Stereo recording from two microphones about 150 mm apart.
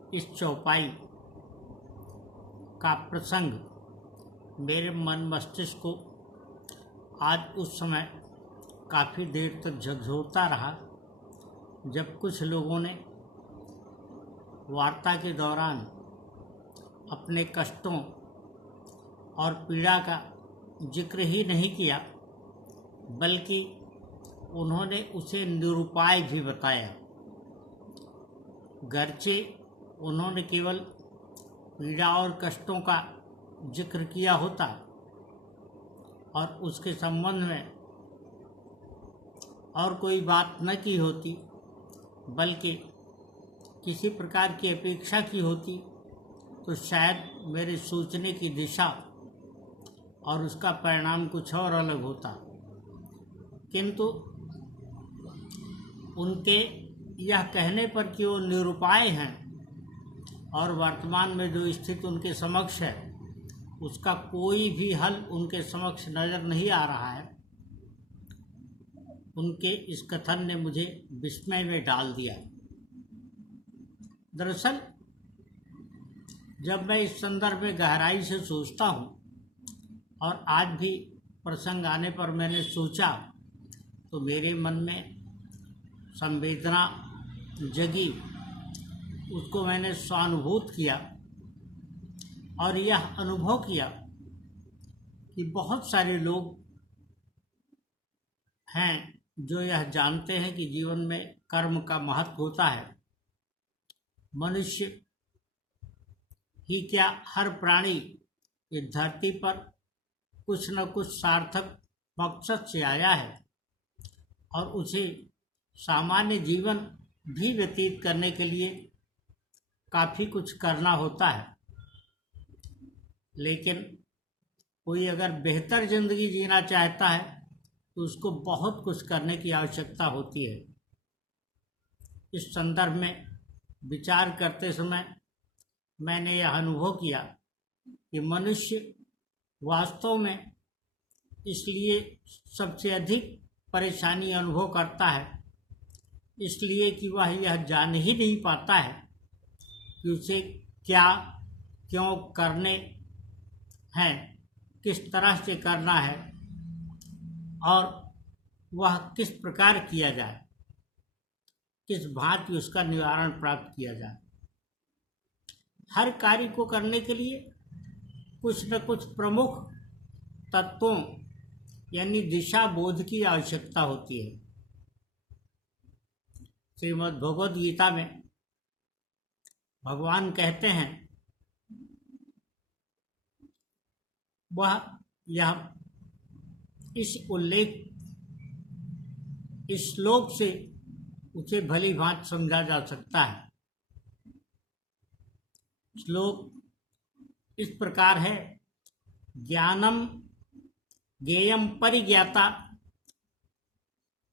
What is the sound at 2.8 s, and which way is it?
Speech, 30° left (ahead or behind).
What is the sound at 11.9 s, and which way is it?
Speech, 30° left (ahead or behind).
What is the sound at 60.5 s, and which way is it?
Speech, 30° left (ahead or behind).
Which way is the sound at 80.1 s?
25° left (ahead or behind).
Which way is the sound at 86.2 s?
30° left (ahead or behind).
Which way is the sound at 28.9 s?
25° left (ahead or behind).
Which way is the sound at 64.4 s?
25° left (ahead or behind).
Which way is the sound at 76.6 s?
25° left (ahead or behind).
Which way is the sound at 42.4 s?
30° left (ahead or behind).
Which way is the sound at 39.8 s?
25° left (ahead or behind).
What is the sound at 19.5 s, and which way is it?
Speech, 30° left (ahead or behind).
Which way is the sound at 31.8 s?
25° left (ahead or behind).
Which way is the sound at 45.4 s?
30° left (ahead or behind).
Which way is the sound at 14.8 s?
25° left (ahead or behind).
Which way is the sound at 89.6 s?
25° left (ahead or behind).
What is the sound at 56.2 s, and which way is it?
Speech, 25° left (ahead or behind).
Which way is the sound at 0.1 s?
30° left (ahead or behind).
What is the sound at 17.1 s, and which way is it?
Speech, 25° left (ahead or behind).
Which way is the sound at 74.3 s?
30° left (ahead or behind).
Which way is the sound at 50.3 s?
25° left (ahead or behind).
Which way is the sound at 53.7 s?
30° left (ahead or behind).